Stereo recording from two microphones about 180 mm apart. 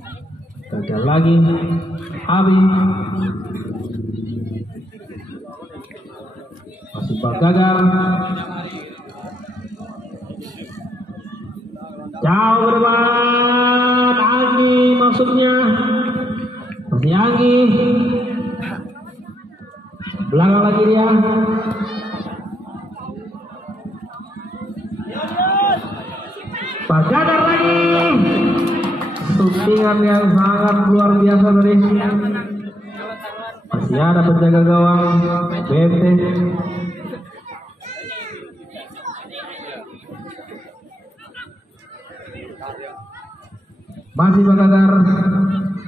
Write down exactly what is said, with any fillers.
Gagal lagi. Habib. Masih bal gagal. Jauh berban. Anggi maksudnya. Masih Anggi. Belakang lagi dia. Bal gagal lagi. Shootingan yang sangat luar biasa tadi. Masih ada penjaga gawang B T. Masih Bal gagal.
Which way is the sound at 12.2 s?
5° right (ahead or behind).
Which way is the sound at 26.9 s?
5° right (ahead or behind).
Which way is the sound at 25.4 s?
55° left (ahead or behind).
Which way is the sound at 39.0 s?
40° right (ahead or behind).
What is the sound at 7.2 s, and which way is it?
A man's voice, 20° left (ahead or behind).